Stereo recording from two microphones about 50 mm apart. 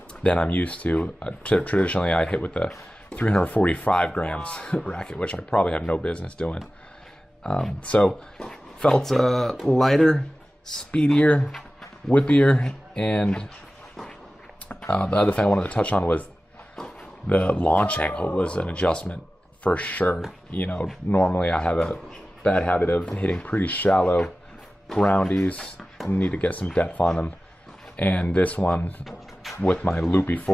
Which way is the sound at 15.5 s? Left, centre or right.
Left.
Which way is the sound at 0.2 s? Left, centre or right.
Left.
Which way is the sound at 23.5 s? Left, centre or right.
Left.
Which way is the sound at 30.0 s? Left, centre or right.
Left.